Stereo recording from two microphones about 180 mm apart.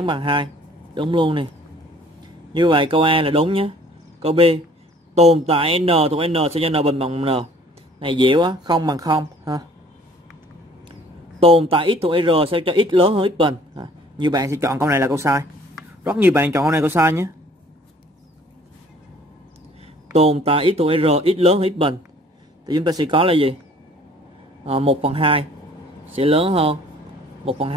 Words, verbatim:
bằng hai. Đúng luôn nè. Như vậy câu A là đúng nhé. Câu B, tồn tại n thuộc n sẽ cho n bình bằng n. Này dễ quá, không bằng không ha. Tồn tại x thuộc r sao cho x lớn hơn x bình. À, nhiều bạn sẽ chọn câu này là câu sai. Rất nhiều bạn chọn câu này câu sai nhé. Tồn tại x thuộc r x lớn hơn x bình thì chúng ta sẽ có là gì? À, một phần hai sẽ lớn hơn một phần hai.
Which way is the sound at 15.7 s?
5° right (ahead or behind).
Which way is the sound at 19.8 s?
35° right (ahead or behind).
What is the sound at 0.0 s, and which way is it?
Speech, 30° right (ahead or behind).